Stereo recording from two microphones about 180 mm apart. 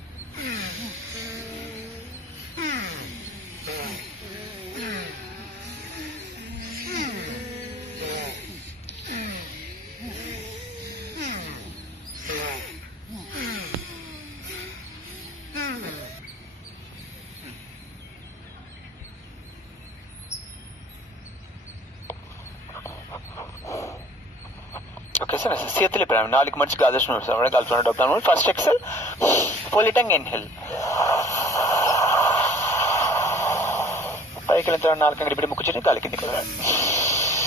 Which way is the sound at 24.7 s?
10° left (ahead or behind).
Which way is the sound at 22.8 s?
15° left (ahead or behind).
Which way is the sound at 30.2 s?
15° left (ahead or behind).